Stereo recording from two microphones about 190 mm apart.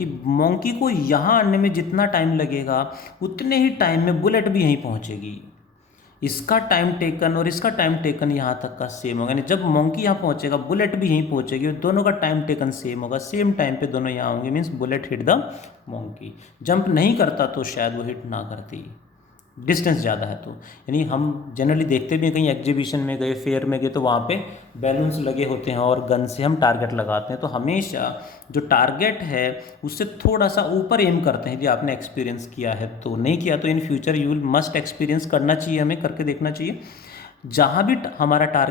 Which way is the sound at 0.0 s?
50° left (ahead or behind).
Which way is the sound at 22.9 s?
10° left (ahead or behind).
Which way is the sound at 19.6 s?
45° left (ahead or behind).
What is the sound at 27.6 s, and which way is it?
A man's voice, 45° left (ahead or behind).